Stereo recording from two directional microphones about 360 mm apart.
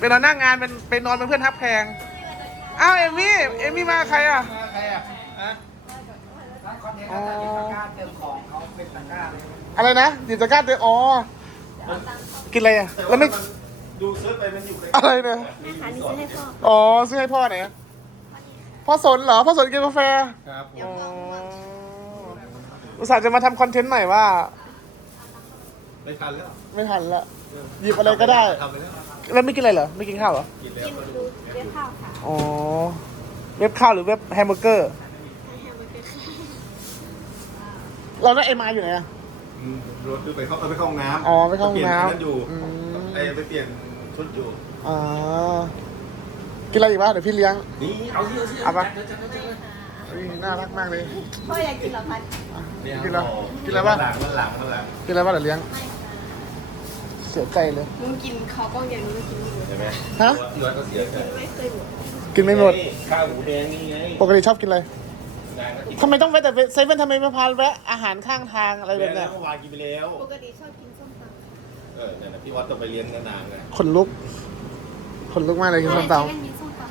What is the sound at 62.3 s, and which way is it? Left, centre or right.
Speech, centre.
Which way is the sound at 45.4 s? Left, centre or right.
Centre.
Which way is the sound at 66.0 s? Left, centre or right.
Right.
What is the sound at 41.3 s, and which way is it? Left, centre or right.
Speech, centre.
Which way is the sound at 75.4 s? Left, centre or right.
Centre.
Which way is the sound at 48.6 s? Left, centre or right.
Centre.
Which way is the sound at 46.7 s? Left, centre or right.
Centre.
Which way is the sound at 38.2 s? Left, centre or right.
Centre.